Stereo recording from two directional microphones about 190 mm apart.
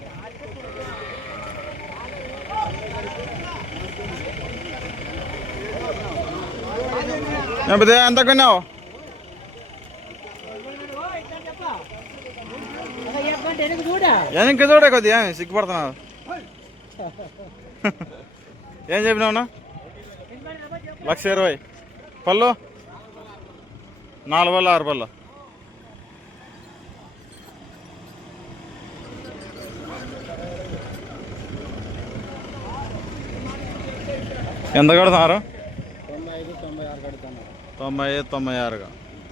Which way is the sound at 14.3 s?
10° right (ahead or behind).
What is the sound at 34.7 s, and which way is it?
A man's voice, 10° right (ahead or behind).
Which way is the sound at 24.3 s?
5° right (ahead or behind).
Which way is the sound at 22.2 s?
20° right (ahead or behind).